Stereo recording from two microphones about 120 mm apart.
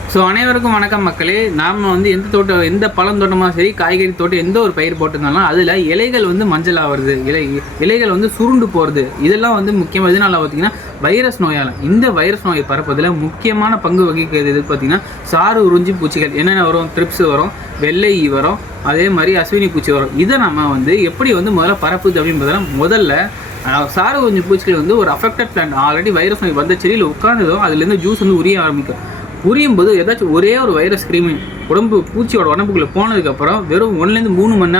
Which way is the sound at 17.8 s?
20° right (ahead or behind).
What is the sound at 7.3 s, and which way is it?
Speech, 20° right (ahead or behind).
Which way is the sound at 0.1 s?
20° right (ahead or behind).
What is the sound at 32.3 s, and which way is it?
Speech, 20° right (ahead or behind).